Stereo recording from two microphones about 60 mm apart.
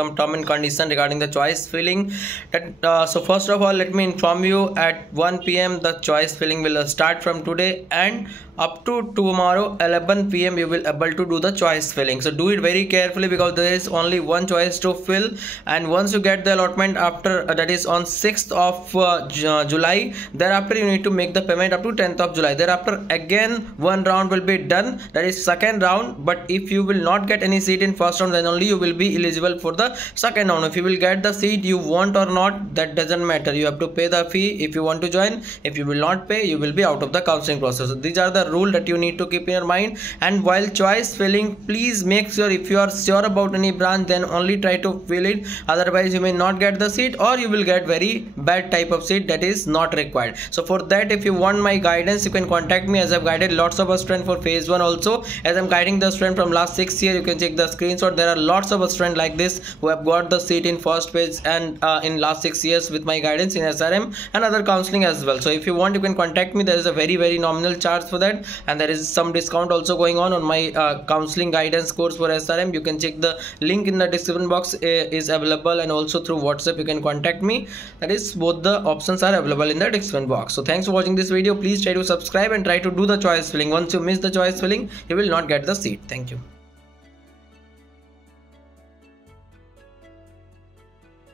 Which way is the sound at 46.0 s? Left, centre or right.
Left.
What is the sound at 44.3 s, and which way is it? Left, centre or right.
Speech, left.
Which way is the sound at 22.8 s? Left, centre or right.
Left.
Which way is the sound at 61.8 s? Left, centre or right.
Left.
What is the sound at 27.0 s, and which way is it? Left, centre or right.
Speech, left.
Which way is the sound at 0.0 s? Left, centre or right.
Left.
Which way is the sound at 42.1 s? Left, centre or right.
Left.